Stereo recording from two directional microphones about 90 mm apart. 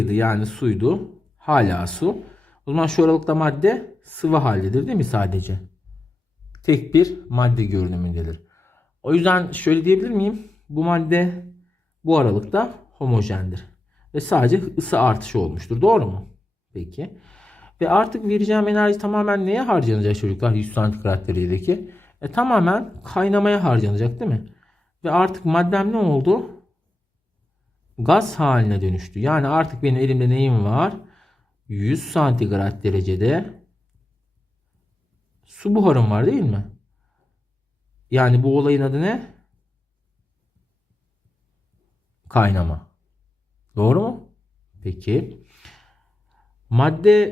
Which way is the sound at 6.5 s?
40° left (ahead or behind).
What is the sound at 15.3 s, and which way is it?
Speech, 5° left (ahead or behind).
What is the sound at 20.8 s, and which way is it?
A man's voice, 25° left (ahead or behind).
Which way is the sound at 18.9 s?
Centre (ahead or behind).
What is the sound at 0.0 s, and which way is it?
Speech, 20° left (ahead or behind).